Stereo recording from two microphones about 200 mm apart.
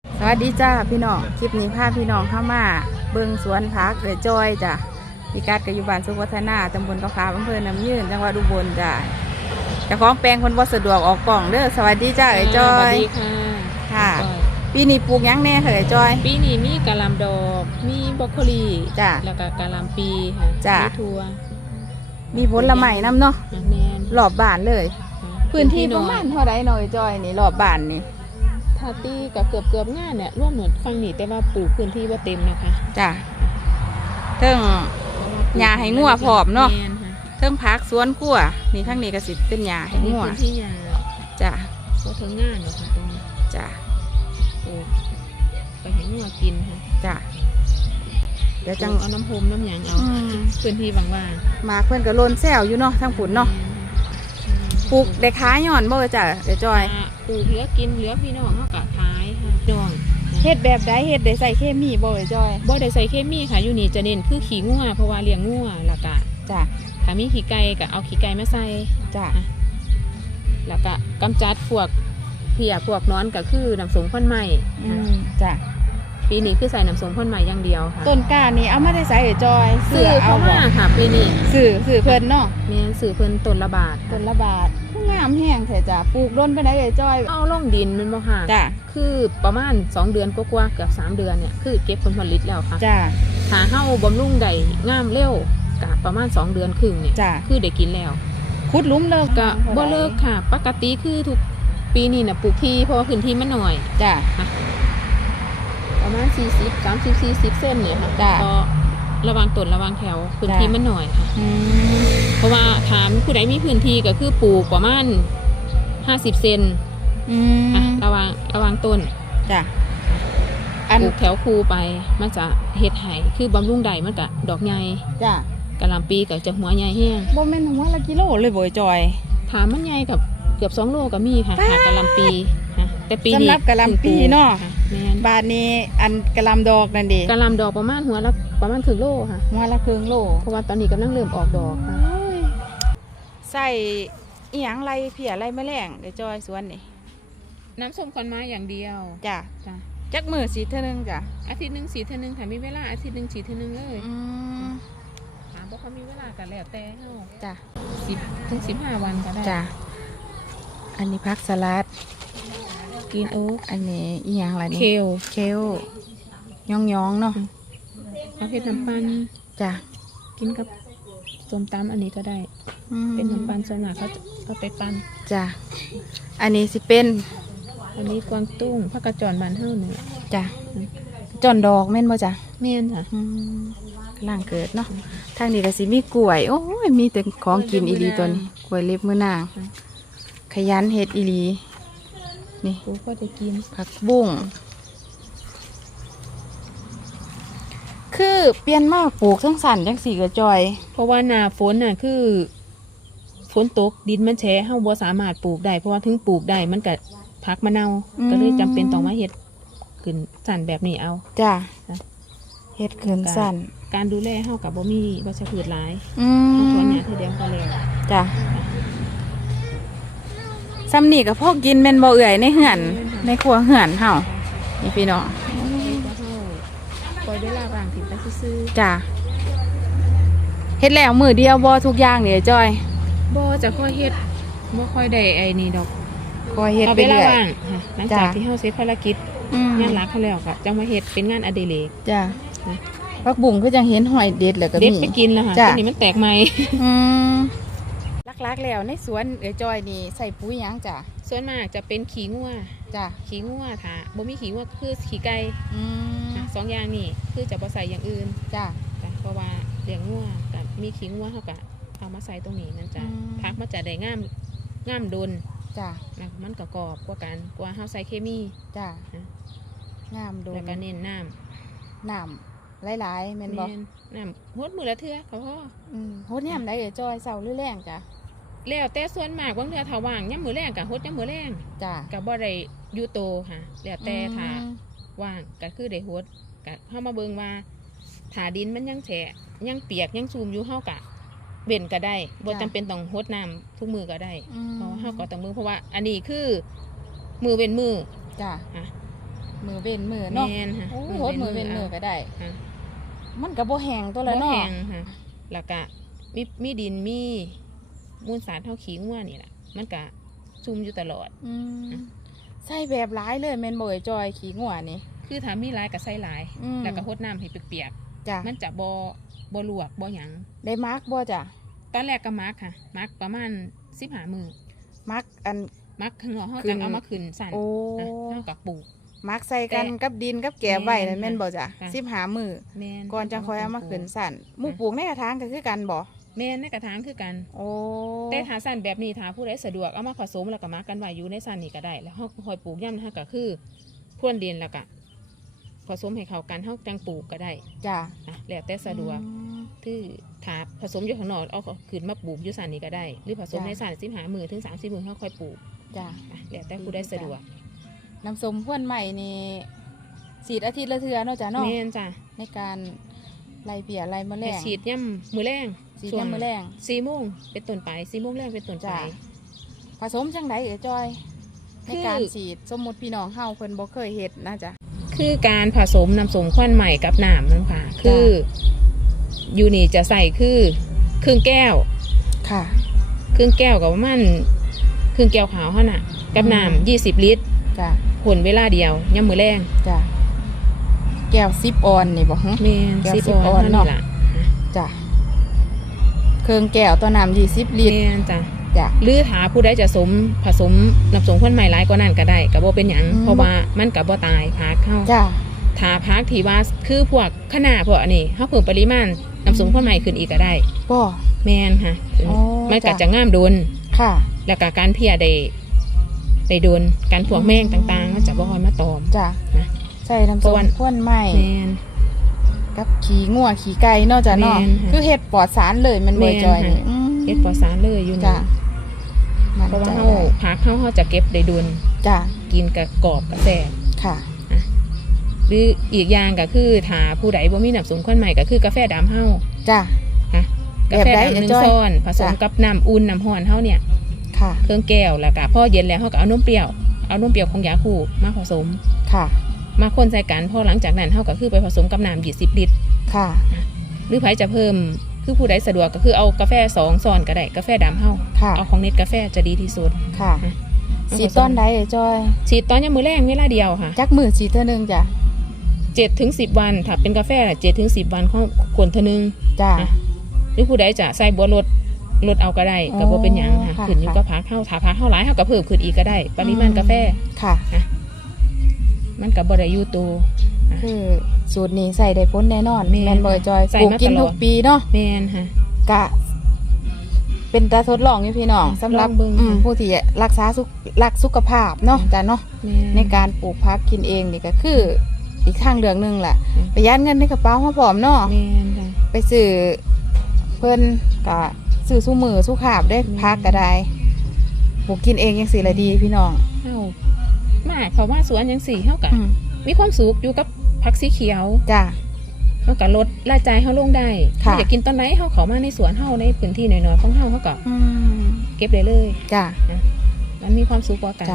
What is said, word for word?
สวัสดีจ้าพี่น้องคลิปนี้พาพี่น้องเข้ามาเบิ้งสวนพักเดือจอยจ้ะพิกัดกับอยู่บ้านสุขวัฒนาตำบลกะขามอำเภอน้ำยืนจังหวัดอุบลจ้ะเจ้าของแปลงคนบ่สะดวกออกกล่องเด้อสวัสดีจ้าเอ๋จอยสวัสดีค่ะค่ะปีนี้ปลูกยังแน่เอ๋จอยปีนี้มีกะหล่ำดอกมีบรอกโคลีจ้ะแล้วก็กะหล่ำปีค่ะจ้ะมีถั่วมีผลไม้น้ำเนาะหลอบบ้านเลยพื้นที่ประมาณเท่าไรหน่อยจอยนี่หลอบบ้านนี่ทาตี้กับเกือบเกือบง่ายเนี่ยร่วมหนุนฟังนี่แต่ว่าปลูกพื้นที่ว่าเต็มนะคะจ้ะเทิงหญ้าให้งัวผอมเนาะเทิงพักสวนกล้วยนี่ข้างนี้ก็สิเป็นหญ้าให้งัวพื้นที่หญ้าจ้ะก็เทิงง่ายเนาะค่ะตรงนี้จ้ะปลูกไปให้งัวกินค่ะจ้ะเดี๋ยวจังเอาน้ำพรมน้ำหยางเอาพื้นที่ว่างๆมาเพื่อนกับโลนแซวอยู่เนาะทั้งผุนเนาะปลูกได้ขายย่อนบ่จ้ะเดี๋ยวจอยปลูกเหลือกินเหลือพี่น้องเขากะขายค่ะจองเฮ็ดแบบได้เฮ็ดได้ใส่เคมีบ่เดี๋ยวจอยบ่ได้ใส่เคมีค่ะอยู่นี่จะเน้นคือขี้งัวเพราะว่าเลี้ยงงัวแล้วก็จ้ะถ้ามีขี้ไก่ก็เอาขี้ไก่มาใส่จ้ะแล้วก็กำจัดพวกเพี้ยพวกนอนก็คือน้ำส้มพ่นไม้จ้ะปีนี้คือใส่น้ำส้มพ่นไม้อย่างเดียวค่ะต้นกล้านี่เอามาได้ใส่เดี๋ยวจอยซื้อเอามาค่ะปีนี้ซื้อซื้อเพิ่นเนาะแม่นซื้อเพิ่นต้นละบาทต้นละบาทงามแห้งเถอะจ้ะปลูกต้นไปไหนเดี๋ยวจอยเอาลงดินมันบ่ค่ะจ้ะคือประมาณสองเดือนกว่าๆเกือบสามเดือนเนี่ยคือเก็บผลผลิตแล้วค่ะจ้ะหาเฮาบำรุงได้งามเร็วกะประมาณสองเดือนครึ่งเนี่ยคือได้กินแล้วขุดหลุมเลิกกะบ่เลิกค่ะปกติคือทุกปีนี้น่ะปลูกที่เพราะว่าพื้นที่มันน้อยจ้ะประมาณสี่สิบ สามสิบ สี่สิบเส้นเนี่ยค่ะจ้ะก็ระวังต้นระวังแถวพื้นที่มันหน่อยค่ะเพราะว่าถามผู้ใดมีพื้นที่ก็คือปลูกประมาณห้าสิบเซนระวังระวังต้นจ้ะปลูกแถวคูไปมันจะเฮ็ดไห่คือบำรุงใดมันก็ดอกใหญ่จ้ะกะหล่ำปีก็จะหัวใหญ่แห้งบ่แม่นหัวละกิโลเลยบ่จอยถามมันใหญ่กับเกือบสองโลก็มีค่ะหากะหล่ำปีแต่ปีนี้สำหรับกะหล่ำปีเนาะบาทนี้อันกะหล่ำดอกนั่นดิกะหล่ำดอกประมาณหัวละประมาณครึ่งโลค่ะหัวละครึ่งโลเพราะว่าตอนนี้กำลังเริ่มออกดอกค่ะใส่อีหยังไรเพี้ยไรแมลงเดี๋ยวจอยสวนนี่น้ำส้มควันไม้อย่างเดียวจ้ะจ้ะจักมือสีเท่านึงจ้ะอาทิตย์หนึ่งสีเท่านึงถ้ามีเวลาอาทิตย์หนึ่งสีเท่านึงเลยถามว่าเขามีเวลากันแล้วแต่เนาะจ้ะสิบถึงสิบห้าวันก็ได้จ้ะอันนี้พักสลัดกินโอ๊กอันนี้อีหยังอะไรนี่เคลเคลย่องย่องเนาะเอาเผ็ดน้ำปันจ้ะกินกับส้มตำอันนี้ก็ได้เป็นน้ำปันส่วนหนาเขาเขาไปปั้นจ้ะอันนี้สิเป็นอันนี้กวางตุ้งผักกระจรบานเท่าเนี่ยจ้ะจอนดอกแม่นบ่จ้ะแม่นค่ะล่างเกิดเนาะทางนี้ก็สิมีกล้วยโอ้ยมีแต่ของกินอีหลีตัวนี้กล้วยเล็บมือนางขยันเฮ็ดอีหลีนี่ก็ได้กินผักบุ้งคือเปลี่ยนมาปลูกทั้งสันจังสี่กระจอยเพราะว่าหน้าฝนน่ะคือฝนตกดินมันแฉะเฮาบ่สามารถปลูกได้เพราะว่าถึงปลูกได้มันก็พักมะนาวก็เลยจำเป็นต้องมาเฮ็ดขึ้นสันแบบนี้เอาจ้ะเฮ็ดขึ้นสันการดูแลเฮากับบ่มีวัชพืชหลายอืมสวนหญ้าทีเดียวก็แล้วจ้ะซ้ำนี่กับพ่อกินเป็นบ่เอื่อยในเหือนในครัวเหือนเฮานี่พี่น้องปล่อยได้ละบางถิ่นไปซื้อจ้ะเฮ็ดแล้วมือเดียวบ่ทุกอย่างเนี่ยจอยบ่จะค่อยเฮ็ดบ่ค่อยได้ไอ้นี่ดอกค่อยเฮ็ดไปเรื่อยหลังจากที่เฮาเสร็จภารกิจงานหลักเขาแล้วก็จังมาเฮ็ดเป็นงานอดิเรกจ้ะผักบุ้งคือจังเห็นหอยเด็ดแล้วก็มีเด็ดไปกินแล้วค่ะตอนนี้มันแตกใหม่อืมลักๆแล้วในสวนเอ๋จอยนี่ใส่ปุ๋ยยังจ้ะส่วนมากจะเป็นขี้งัวจ้ะขี้งัวค่ะบ่มีขี้งัวคือขี้ไก่สองอย่างนี่คือจะบ่ใส่อย่างอื่นจ้ะเพราะว่าเลี้ยงงัวกับมีขี้งัวเท่ากับเอามาใส่ตรงนี้มันจะพักมันจะได้งามงามดนจ้ะมันก็กรอบกว่ากันกว่าเฮาใส่เคมีจ้ะงามดนแล้วก็เน้นน้ำน้ำหลายๆแม่นบ่น้ำหดมือละเทื่อก็พออืมหดยามใดเอ๋จอยเช้าหรือแลงจ้ะ แล้วแต่ส่วนมากบางเทื่อถ้าว่างยามมื้อแลงก็ฮดยามมื้อแลงจ้ะก็บ่ได้อยู่โตค่ะแล้วแต่ถ้าว่างก็คือได้ฮดก็เฮามาเบิ่งว่าถ้าดินมันยังแฉะยังเปียกยังซุ่มอยู่เฮาก็เว้นก็ได้บ่จำเป็นต้องฮดน้ำทุกมื้อก็ได้เพราะเฮาก็ต้องมือเพราะว่าอันนี้คือมือเว้นมือจ้ะฮะมือเว้นมือเนาะโอ้ฮดมือเว้นมือก็ได้ฮะมันก็บ่แห้งตัวละเนาะบ่แห้งค่ะแล้วก็มีมีดินมีมูลสารเท่าขี้งัวนี่แหละมันก็ซุ่มอยู่ตลอดอืมใส่แบบหลายเลยแม่นบ่อยจอยขี้งัวนี่คือถ้ามีหลายก็ใส่หลายแล้วก็ฮดน้ำให้เปียกๆจ้ะมันจะบ่บ่ลวกบ่หยังได้มักบ่จ้ะตอนแรกก็มักค่ะมักประมาณสิบห้ามื้อมักอันมักข้างนอกเฮาจังเอามาขึ้นสั่นนะเฮาก็ปลูกมักใส่กันกับดินกับแกบไว้นั่นแม่นบ่จ้ะสิบห้ามื้อก่อนจะค่อยเอามาขึ้นสั่นหมู่ปลูกในกระถางก็คือกันบ่แม่นในกระถางคือกันโอ้แต่ถ้าสั่นแบบนี้ถ้าผู้ใดสะดวกเอามาผสมแล้วก็มักกันไว้อยู่ในสั่นนี่ก็ได้แล้วเฮาค่อยปลูกย่ำเฮาก็คือพ่นดินแล้วก็ผสมให้เข้ากันเฮาจังปลูกก็ได้จ้ะนะแล้วแต่สะดวกคือถ้าผสมอยู่ข้างนอกเอาขึ้นมาปลูกอยู่สั่นนี่ก็ได้หรือผสมในสั่นสิบห้ามื้อถึงสามสิบมื้อเฮาค่อยปลูกจ้ะแล้วแต่ผู้ใดสะดวกน้ำส้มพ่นใหม่นี่ฉีดอาทิตย์ละเทื่อเนาะจ้ะเนาะแม่นจ้ะในการไล่เปียไล่แมลงฉีดย่ำมื้อแรงฉีดย่ำมื้อแรงสี่โมงเป็นต้นไปสี่โมงแรงเป็นต้นไปผสมจังไดเอ๋จอยในการฉีดสมมุติพี่น้องเฮาเพิ่นบ่เคยเฮ็ดนะจ๊ะคือการผสมน้ำส้มควันใหม่กับน้ำนั่นค่ะคืออยู่นี่จะใส่คือครึ่งแก้วค่ะครึ่งแก้วกับประมาณครึ่งแก้วขาวเท่าน่ะกับน้ำยี่สิบลิตรจ้ะผลเวลาเดียวย่ำมือแรงจ้ะแก้วสิบออนนี่บอกฮะแม่แก้วสิบออนเนาะจ้ะเครื่องแก้วต่อน้ำยี่สิบลิตรจ้ะจ้ะหรือหาผู้ใดจะสมผสมน้ำส้มควันใหม่หลายก็นั่นก็ได้กับโบเป็นหยังเพราะว่ามันกับโบตายพักเข้าจ้ะถาพักที่ว่าคือพวกขนาดพวกอันนี้เขาเพิ่มปริมาณน้ำส้มควันใหม่ขึ้นอีกก็ได้ป่อแมนค่ะมันก็จะง่ามโดนค่ะแล้วก็การเพียได้ได้โดนการพวกแมงต่างๆมันจะบ่ฮอนมาตอมจ้ะนะใช่น้ำส้มควันใหม่แมนกับขี้งัวขี้ไก่นอกจากนอกคือเห็ดปลอดสารเลยมันบ่อยจอยนี่เห็ดปลอดสารเลยอยู่นี่เพราะว่าเขาพักเขาเขาจะเก็บได้โดนจ้ะกินกับกรอบกับแซ่บค่ะหรืออีกอย่างก็คือถ้าผู้ใดบ่มีน้ำส้มควันใหม่ก็คือกาแฟดำเฮาจ้ะฮะกาแฟดำหนึ่งช้อนผสมกับน้ำอุ่นน้ำร้อนเฮาเนี่ยค่ะเครื่องแก้วแล้วก็พอเย็นแล้วเฮาก็เอานมเปรี้ยวเอานมเปรี้ยวของยาคูมาผสมค่ะมาคนใส่กันพอหลังจากนั้นเฮาก็คือไปผสมกับน้ำยี่สิบลิตรค่ะหรือไผจะเพิ่มคือผู้ใดสะดวกก็คือเอากาแฟสองช้อนก็ได้กาแฟดำเฮาเอาของเน็ตกาแฟจะดีที่สุดค่ะฉีดตอนใดจอยฉีดตอนยามมื้อแลงเวลาเดียวค่ะจักมื้อฉีดเท่านึงจ้ะเจ็ดถึงสิบวันถ้าเป็นกาแฟเจ็ดถึงสิบวันเขาขวดเท่านึงจ้าหรือผู้ใดจะใส่บัวรดรดเอาก็ได้กับบัวเป็นหยังค่ะขึ้นอยู่กับพักเข้าถ้าพักเข้าหลายเข้ากับเพิ่มขึ้นอีกก็ได้ปริมาณกาแฟค่ะมันกับบัวได้ยูโตคือสูตรนี้ใส่ได้พ้นแน่นอนแมนบ่อยจอยปลูกกินทุกปีเนาะแมนค่ะกะเป็นตาทดลองอยู่พี่น้องสำหรับผู้ที่รักษาสุขรักสุขภาพเนาะแต่เนาะในการปลูกพักกินเองนี่ก็คืออีกทางเลือกหนึ่งแหละประหยัดเงินในกระเป๋ามาผอมเนาะไปซื้อเพิ่นก็ซื้อสู้มือสู้ขาบได้พักก็ได้ปลูกกินเองยังสี่ละดีพี่น้องเอ้ามาเขาว่าสวนยังสี่เท่ากันมีความสุขอยู่กับผักสีเขียวจ้ะเท่ากับลดรายจ่ายเขาลงได้ถ้าอยากกินตอนไหนเขาเขามาในสวนเขาในพื้นที่หน่อยๆของเขาเขาก็เก็บได้เลยจ้ะมันมีความสุขกว่ากัน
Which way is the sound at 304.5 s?
45° right (ahead or behind).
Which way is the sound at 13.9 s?
15° right (ahead or behind).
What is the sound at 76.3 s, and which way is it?
Speech, 15° left (ahead or behind).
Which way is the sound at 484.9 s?
45° right (ahead or behind).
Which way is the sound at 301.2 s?
25° left (ahead or behind).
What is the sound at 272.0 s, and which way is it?
Speech, 20° left (ahead or behind).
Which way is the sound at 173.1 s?
50° right (ahead or behind).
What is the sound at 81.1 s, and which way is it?
Speech, 55° right (ahead or behind).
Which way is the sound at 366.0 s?
20° left (ahead or behind).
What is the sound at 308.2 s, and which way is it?
A woman's voice, 40° right (ahead or behind).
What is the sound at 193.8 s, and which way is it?
Speech, 5° left (ahead or behind).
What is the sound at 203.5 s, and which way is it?
Speech, 40° right (ahead or behind).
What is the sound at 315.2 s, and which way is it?
A woman's voice, 45° right (ahead or behind).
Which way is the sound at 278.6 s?
40° right (ahead or behind).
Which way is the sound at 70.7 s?
30° left (ahead or behind).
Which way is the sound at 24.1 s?
15° right (ahead or behind).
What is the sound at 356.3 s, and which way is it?
Speech, 45° right (ahead or behind).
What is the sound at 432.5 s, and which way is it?
Speech, 50° right (ahead or behind).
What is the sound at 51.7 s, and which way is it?
Speech, 15° right (ahead or behind).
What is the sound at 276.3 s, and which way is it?
A woman's voice, 20° left (ahead or behind).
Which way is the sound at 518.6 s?
45° right (ahead or behind).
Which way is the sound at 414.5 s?
45° right (ahead or behind).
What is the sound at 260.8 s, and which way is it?
Speech, 40° right (ahead or behind).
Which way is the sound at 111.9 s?
55° right (ahead or behind).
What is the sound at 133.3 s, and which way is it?
Speech, 35° right (ahead or behind).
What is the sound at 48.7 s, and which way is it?
Speech, 10° right (ahead or behind).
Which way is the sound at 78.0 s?
40° right (ahead or behind).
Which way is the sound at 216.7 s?
40° right (ahead or behind).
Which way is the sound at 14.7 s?
15° right (ahead or behind).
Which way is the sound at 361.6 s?
40° right (ahead or behind).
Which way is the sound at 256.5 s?
40° right (ahead or behind).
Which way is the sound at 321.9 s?
45° right (ahead or behind).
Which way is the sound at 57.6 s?
35° left (ahead or behind).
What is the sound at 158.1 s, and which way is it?
Speech, 50° right (ahead or behind).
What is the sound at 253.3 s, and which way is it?
Speech, 40° right (ahead or behind).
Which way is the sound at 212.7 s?
10° left (ahead or behind).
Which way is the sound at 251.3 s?
40° right (ahead or behind).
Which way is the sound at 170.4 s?
50° right (ahead or behind).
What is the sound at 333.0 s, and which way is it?
A woman's voice, 10° left (ahead or behind).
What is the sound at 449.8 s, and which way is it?
Speech, 45° right (ahead or behind).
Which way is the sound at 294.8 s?
40° right (ahead or behind).